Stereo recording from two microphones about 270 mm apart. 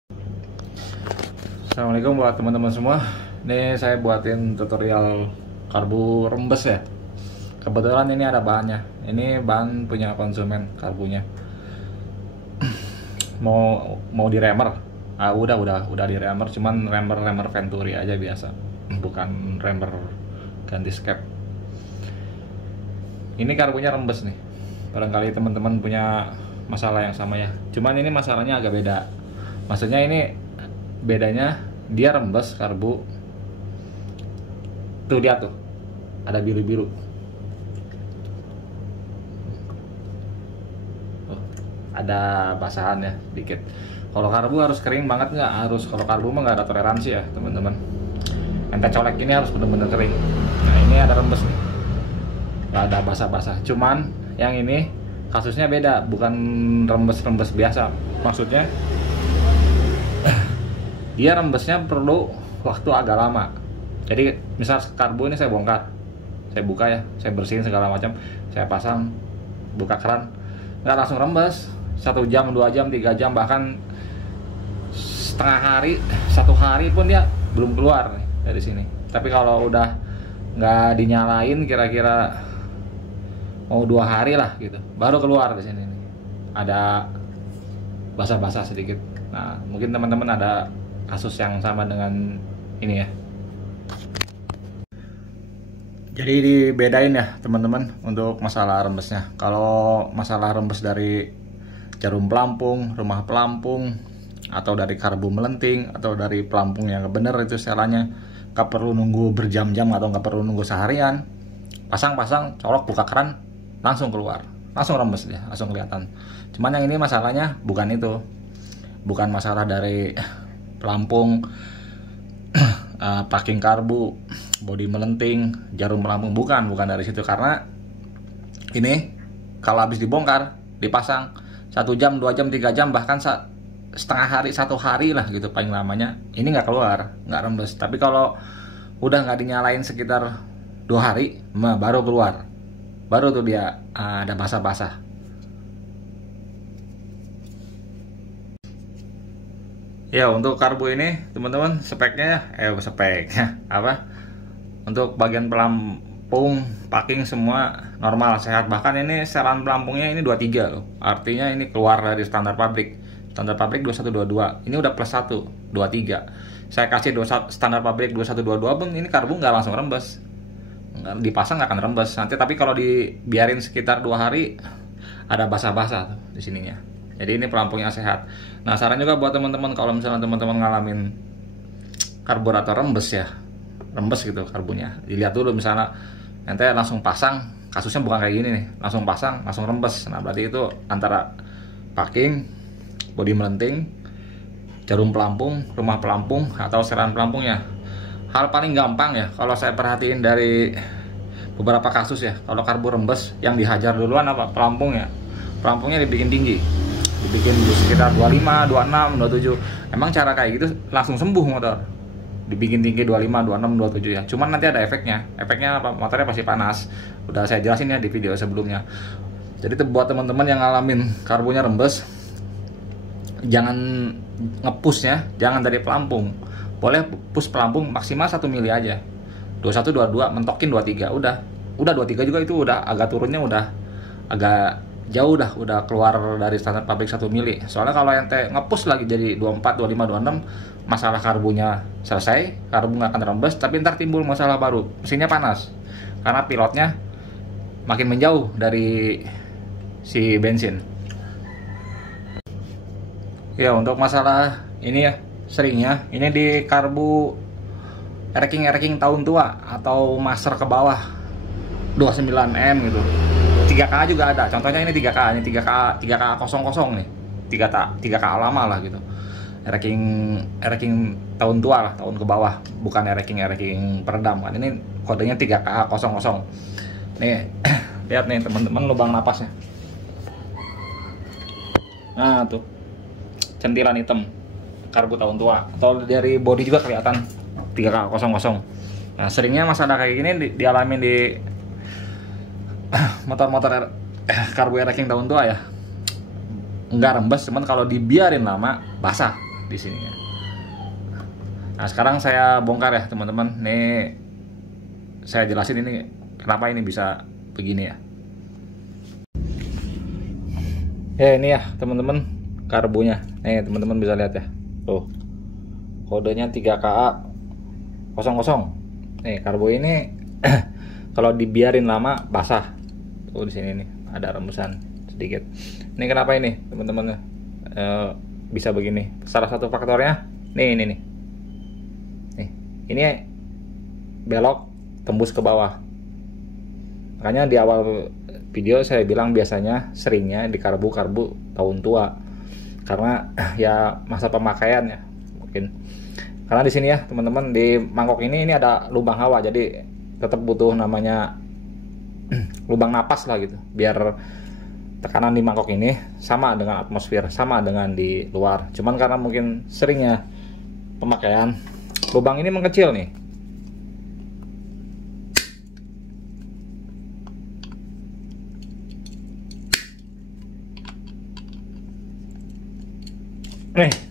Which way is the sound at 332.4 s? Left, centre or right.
Centre.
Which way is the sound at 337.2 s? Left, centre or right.
Centre.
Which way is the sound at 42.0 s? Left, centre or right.
Centre.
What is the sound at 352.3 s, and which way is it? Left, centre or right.
Speech, centre.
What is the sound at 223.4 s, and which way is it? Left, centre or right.
A man's voice, centre.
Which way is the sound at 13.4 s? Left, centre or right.
Centre.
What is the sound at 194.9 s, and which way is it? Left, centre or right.
A man's voice, centre.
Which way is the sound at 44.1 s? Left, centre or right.
Centre.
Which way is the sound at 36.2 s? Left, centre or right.
Centre.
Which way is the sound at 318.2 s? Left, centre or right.
Centre.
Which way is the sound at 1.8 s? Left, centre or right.
Centre.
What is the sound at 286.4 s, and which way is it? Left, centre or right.
Speech, centre.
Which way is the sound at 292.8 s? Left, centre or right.
Centre.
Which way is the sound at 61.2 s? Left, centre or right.
Centre.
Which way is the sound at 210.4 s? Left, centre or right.
Centre.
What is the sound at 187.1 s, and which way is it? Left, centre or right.
Speech, centre.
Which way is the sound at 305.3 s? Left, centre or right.
Centre.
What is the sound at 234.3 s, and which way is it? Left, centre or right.
Speech, centre.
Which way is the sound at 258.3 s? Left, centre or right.
Centre.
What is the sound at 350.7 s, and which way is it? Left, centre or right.
Speech, centre.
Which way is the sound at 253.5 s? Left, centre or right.
Centre.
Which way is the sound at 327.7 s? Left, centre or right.
Centre.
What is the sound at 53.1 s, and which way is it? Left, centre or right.
Speech, centre.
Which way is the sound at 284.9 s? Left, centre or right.
Right.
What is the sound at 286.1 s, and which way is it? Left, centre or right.
A man's voice, centre.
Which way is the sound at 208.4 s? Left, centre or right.
Centre.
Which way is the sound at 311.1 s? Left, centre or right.
Centre.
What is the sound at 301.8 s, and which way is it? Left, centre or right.
A man's voice, centre.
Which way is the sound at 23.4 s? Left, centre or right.
Centre.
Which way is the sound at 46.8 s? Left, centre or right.
Centre.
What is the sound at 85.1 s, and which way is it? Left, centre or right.
Speech, centre.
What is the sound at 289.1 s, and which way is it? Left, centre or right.
A man's voice, right.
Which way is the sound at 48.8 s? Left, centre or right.
Centre.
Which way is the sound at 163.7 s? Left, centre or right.
Centre.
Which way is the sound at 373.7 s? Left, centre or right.
Centre.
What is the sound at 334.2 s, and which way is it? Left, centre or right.
Speech, centre.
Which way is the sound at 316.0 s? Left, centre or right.
Centre.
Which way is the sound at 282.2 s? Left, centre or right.
Centre.